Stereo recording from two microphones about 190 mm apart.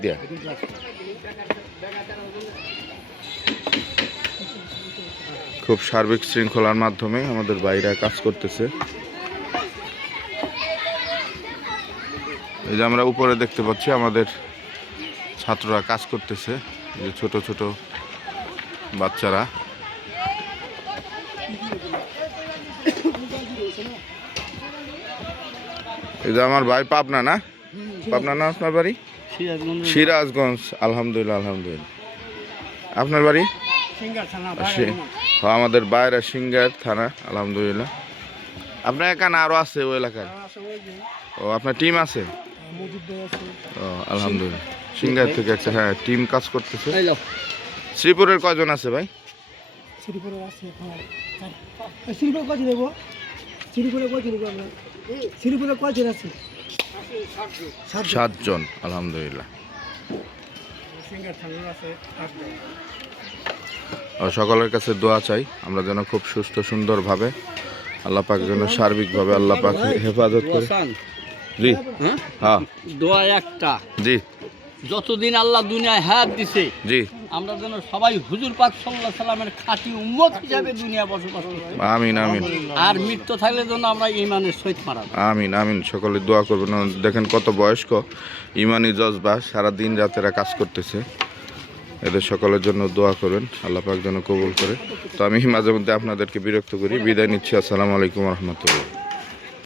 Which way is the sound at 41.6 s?
5° right (ahead or behind).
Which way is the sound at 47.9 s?
10° right (ahead or behind).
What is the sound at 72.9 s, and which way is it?
Speech, 50° right (ahead or behind).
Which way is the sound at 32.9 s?
10° right (ahead or behind).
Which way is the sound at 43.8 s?
20° left (ahead or behind).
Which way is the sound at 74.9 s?
Centre (ahead or behind).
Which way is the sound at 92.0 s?
5° right (ahead or behind).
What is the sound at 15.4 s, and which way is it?
Speech, centre (ahead or behind).